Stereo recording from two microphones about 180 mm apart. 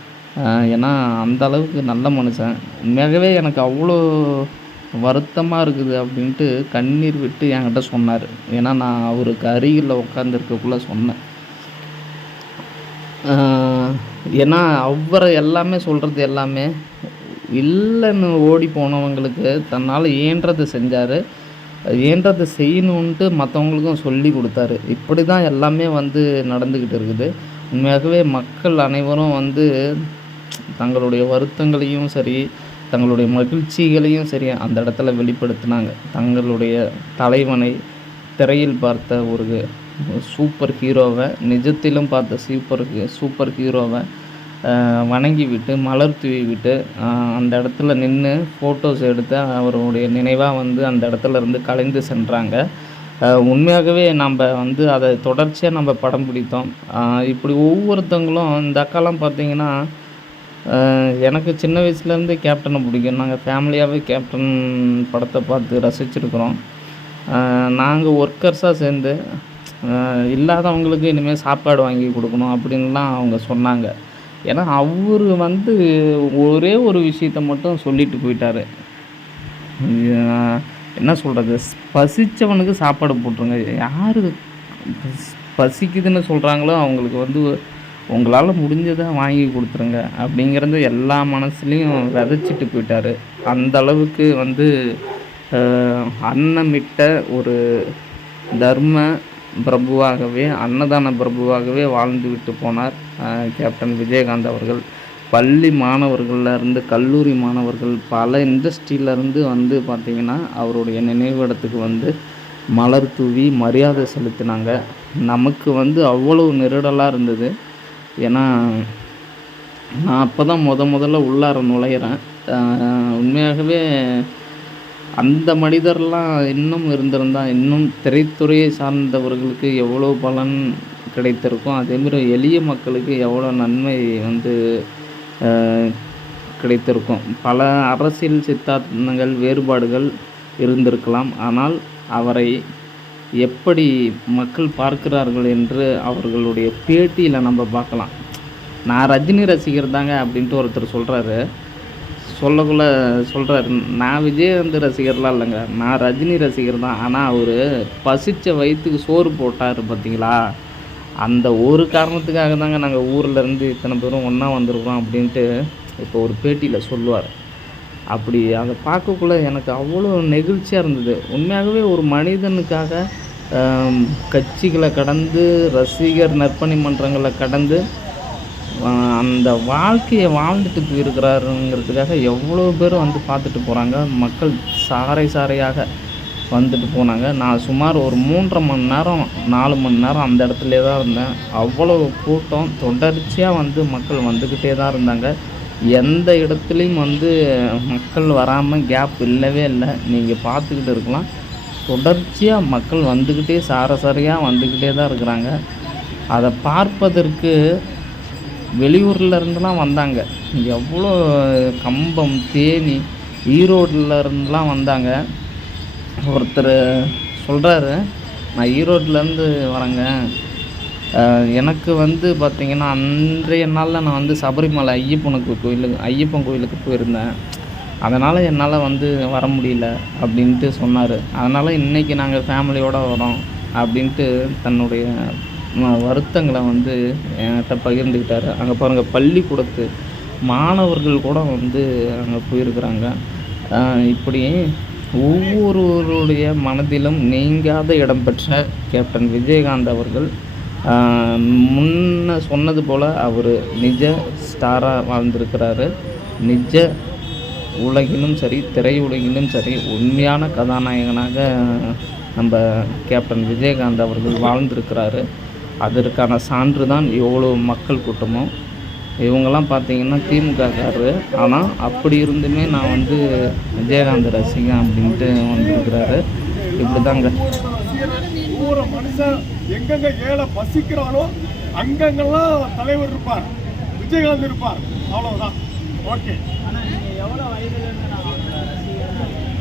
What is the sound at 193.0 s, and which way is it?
Speech, 10° left (ahead or behind).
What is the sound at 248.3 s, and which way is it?
Speech, 25° left (ahead or behind).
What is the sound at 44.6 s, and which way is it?
Speech, centre (ahead or behind).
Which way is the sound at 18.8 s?
5° right (ahead or behind).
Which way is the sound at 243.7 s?
Centre (ahead or behind).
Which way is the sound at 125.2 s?
Centre (ahead or behind).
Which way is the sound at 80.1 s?
Centre (ahead or behind).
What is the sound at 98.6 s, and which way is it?
A man's voice, 10° left (ahead or behind).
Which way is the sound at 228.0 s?
Centre (ahead or behind).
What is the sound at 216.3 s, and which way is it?
Speech, 10° left (ahead or behind).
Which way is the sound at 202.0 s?
5° left (ahead or behind).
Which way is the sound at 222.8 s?
10° right (ahead or behind).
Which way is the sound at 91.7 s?
5° left (ahead or behind).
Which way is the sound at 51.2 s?
10° left (ahead or behind).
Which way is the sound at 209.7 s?
10° right (ahead or behind).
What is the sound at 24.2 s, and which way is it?
Speech, 15° left (ahead or behind).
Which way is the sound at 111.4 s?
5° left (ahead or behind).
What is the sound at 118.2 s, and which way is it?
A man's voice, centre (ahead or behind).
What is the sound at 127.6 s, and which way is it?
Speech, 10° right (ahead or behind).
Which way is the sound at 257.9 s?
5° left (ahead or behind).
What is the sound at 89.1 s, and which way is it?
A man's voice, 5° left (ahead or behind).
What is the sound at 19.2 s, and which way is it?
Speech, 5° left (ahead or behind).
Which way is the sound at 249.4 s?
10° left (ahead or behind).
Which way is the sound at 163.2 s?
15° left (ahead or behind).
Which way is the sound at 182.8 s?
Centre (ahead or behind).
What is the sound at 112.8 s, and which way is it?
A man's voice, 20° left (ahead or behind).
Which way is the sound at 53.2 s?
15° left (ahead or behind).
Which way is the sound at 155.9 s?
10° left (ahead or behind).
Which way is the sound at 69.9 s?
5° right (ahead or behind).